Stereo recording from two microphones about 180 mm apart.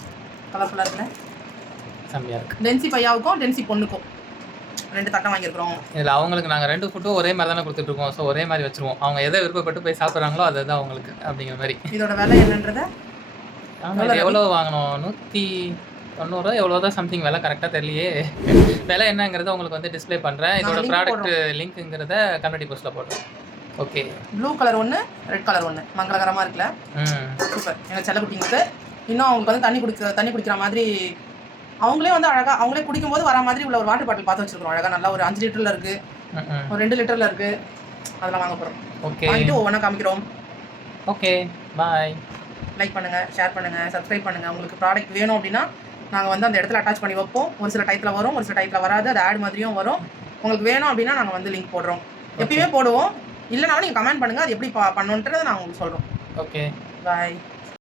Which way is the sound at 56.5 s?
5° left (ahead or behind).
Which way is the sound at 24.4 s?
15° left (ahead or behind).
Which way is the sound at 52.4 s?
15° left (ahead or behind).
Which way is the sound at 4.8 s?
15° left (ahead or behind).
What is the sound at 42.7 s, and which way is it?
A woman's voice, 15° left (ahead or behind).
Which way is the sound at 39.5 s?
15° left (ahead or behind).